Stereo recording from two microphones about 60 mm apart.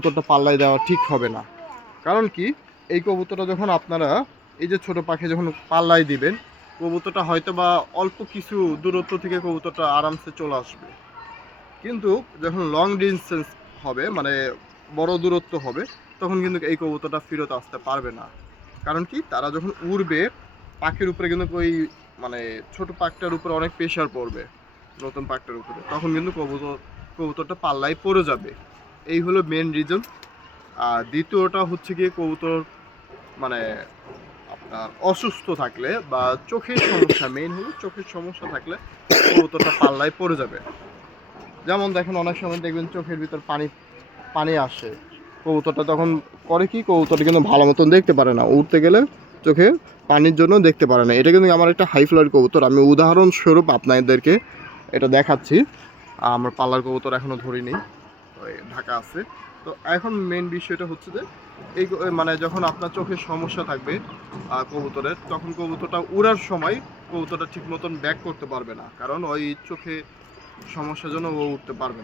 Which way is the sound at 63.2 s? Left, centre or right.
Right.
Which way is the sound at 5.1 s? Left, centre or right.
Centre.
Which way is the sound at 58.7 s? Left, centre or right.
Right.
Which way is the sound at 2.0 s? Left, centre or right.
Centre.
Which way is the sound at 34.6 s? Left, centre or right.
Centre.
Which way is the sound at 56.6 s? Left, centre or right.
Centre.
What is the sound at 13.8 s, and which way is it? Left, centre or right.
Speech, left.